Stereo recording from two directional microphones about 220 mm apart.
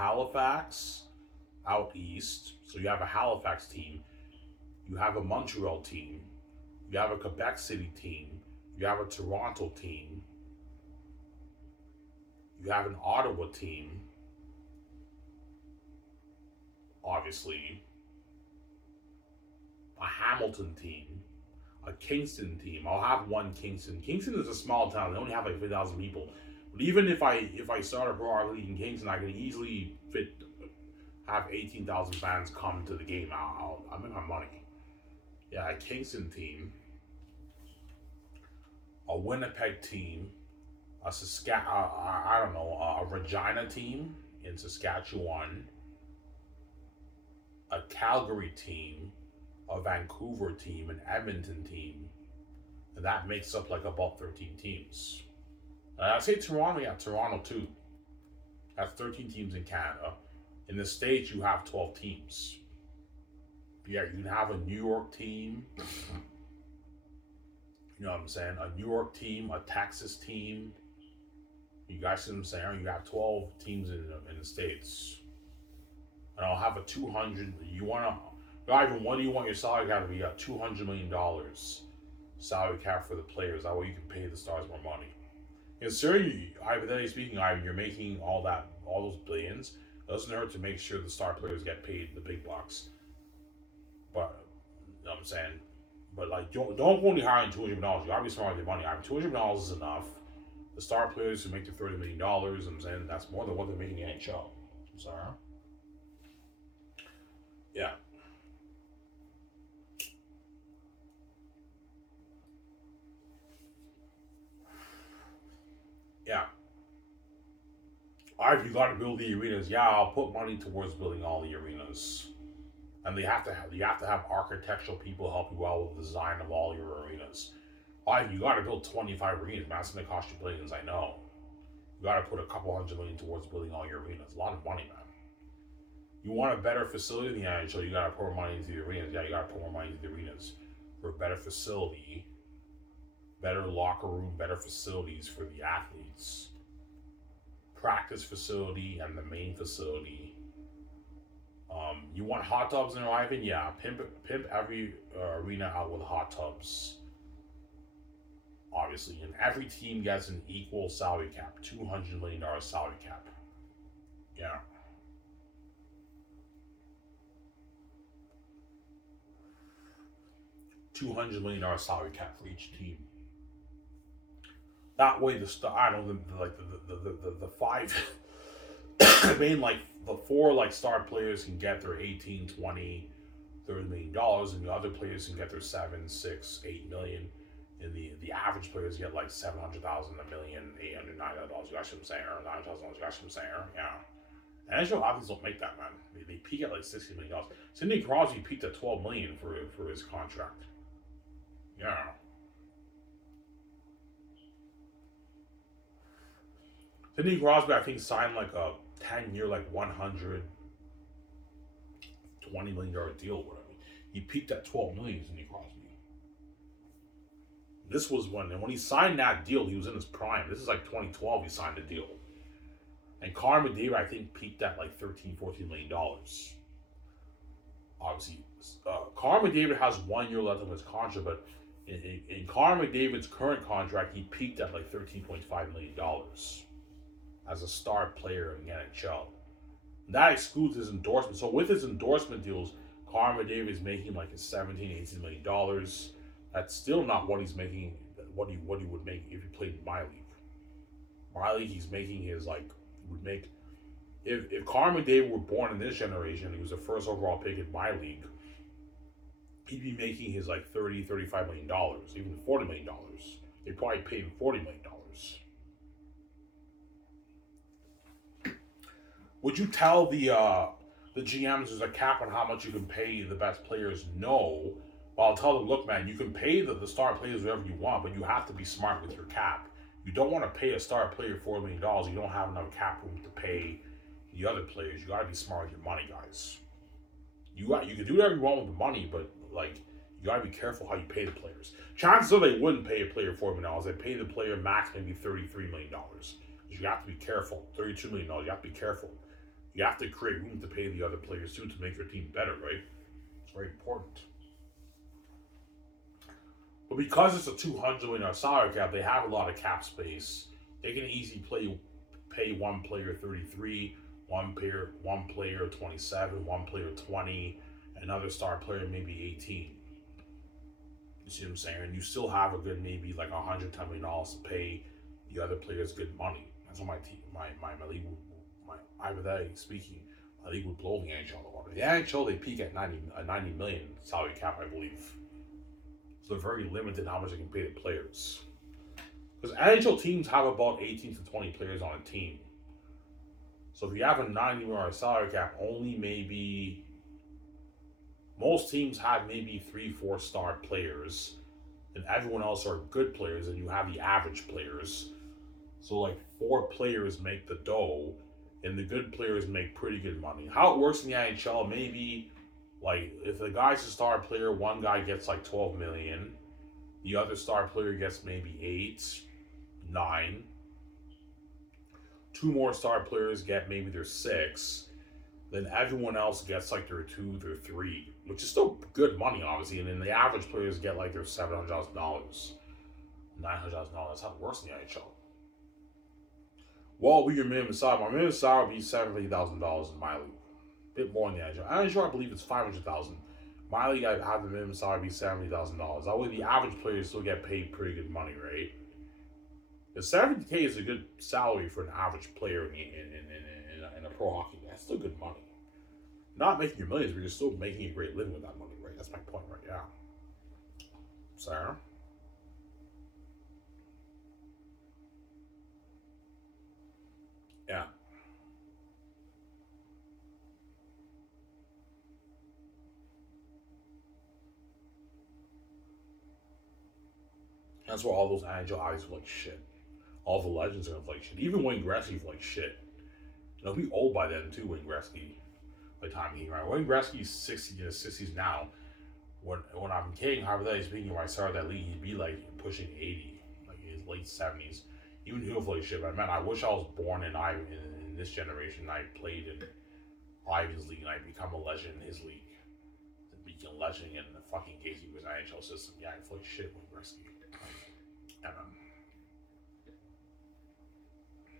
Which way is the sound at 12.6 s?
15° right (ahead or behind).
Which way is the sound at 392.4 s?
15° right (ahead or behind).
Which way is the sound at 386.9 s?
15° right (ahead or behind).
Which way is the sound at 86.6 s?
15° right (ahead or behind).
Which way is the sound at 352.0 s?
15° right (ahead or behind).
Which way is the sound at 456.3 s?
15° right (ahead or behind).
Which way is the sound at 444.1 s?
15° right (ahead or behind).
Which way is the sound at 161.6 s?
15° right (ahead or behind).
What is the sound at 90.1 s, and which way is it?
A man's voice, 15° right (ahead or behind).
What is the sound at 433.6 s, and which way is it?
Speech, 15° right (ahead or behind).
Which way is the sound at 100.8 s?
15° right (ahead or behind).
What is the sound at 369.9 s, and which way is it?
A man's voice, 15° right (ahead or behind).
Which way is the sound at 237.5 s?
15° right (ahead or behind).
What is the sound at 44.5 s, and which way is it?
Speech, 15° right (ahead or behind).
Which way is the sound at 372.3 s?
15° right (ahead or behind).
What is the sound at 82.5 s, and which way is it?
A man's voice, 15° right (ahead or behind).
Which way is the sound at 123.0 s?
15° right (ahead or behind).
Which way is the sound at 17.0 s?
15° right (ahead or behind).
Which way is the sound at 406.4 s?
15° right (ahead or behind).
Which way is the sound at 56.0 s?
15° right (ahead or behind).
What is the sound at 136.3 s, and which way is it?
Speech, 15° right (ahead or behind).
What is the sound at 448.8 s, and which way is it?
Speech, 15° right (ahead or behind).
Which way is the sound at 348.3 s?
15° right (ahead or behind).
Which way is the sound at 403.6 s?
10° right (ahead or behind).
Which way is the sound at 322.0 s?
15° right (ahead or behind).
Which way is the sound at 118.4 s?
15° right (ahead or behind).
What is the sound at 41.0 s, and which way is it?
Speech, 15° right (ahead or behind).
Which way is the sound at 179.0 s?
15° right (ahead or behind).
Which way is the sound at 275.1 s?
15° right (ahead or behind).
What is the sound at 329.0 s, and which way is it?
Speech, 15° right (ahead or behind).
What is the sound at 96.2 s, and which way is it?
Speech, 15° right (ahead or behind).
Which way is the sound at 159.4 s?
15° right (ahead or behind).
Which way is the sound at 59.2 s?
15° right (ahead or behind).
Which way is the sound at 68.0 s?
15° right (ahead or behind).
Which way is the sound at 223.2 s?
15° right (ahead or behind).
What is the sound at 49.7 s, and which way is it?
Speech, 15° right (ahead or behind).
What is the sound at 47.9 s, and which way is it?
Speech, 15° right (ahead or behind).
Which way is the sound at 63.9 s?
15° right (ahead or behind).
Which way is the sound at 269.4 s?
15° right (ahead or behind).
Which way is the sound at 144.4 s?
15° right (ahead or behind).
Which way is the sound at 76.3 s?
15° right (ahead or behind).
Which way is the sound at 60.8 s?
15° right (ahead or behind).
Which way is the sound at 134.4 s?
15° right (ahead or behind).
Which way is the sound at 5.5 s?
15° right (ahead or behind).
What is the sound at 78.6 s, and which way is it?
A man's voice, 15° right (ahead or behind).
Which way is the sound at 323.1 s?
15° right (ahead or behind).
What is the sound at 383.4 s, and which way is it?
Speech, 15° right (ahead or behind).